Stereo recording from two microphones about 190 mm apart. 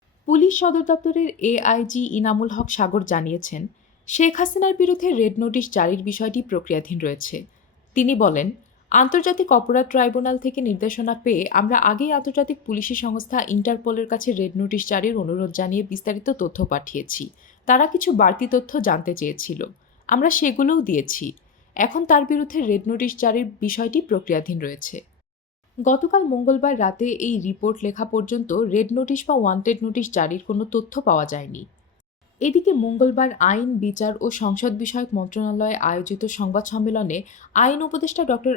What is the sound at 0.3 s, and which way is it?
A woman's voice, 40° left (ahead or behind).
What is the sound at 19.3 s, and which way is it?
A woman's voice, 45° left (ahead or behind).